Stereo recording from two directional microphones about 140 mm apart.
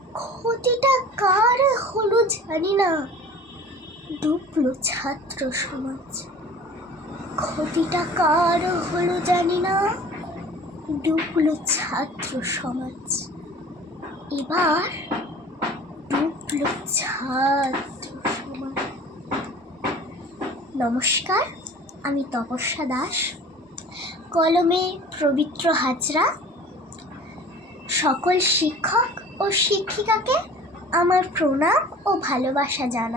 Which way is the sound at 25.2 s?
35° right (ahead or behind).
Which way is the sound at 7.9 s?
20° right (ahead or behind).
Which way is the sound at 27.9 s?
20° right (ahead or behind).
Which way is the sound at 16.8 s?
20° right (ahead or behind).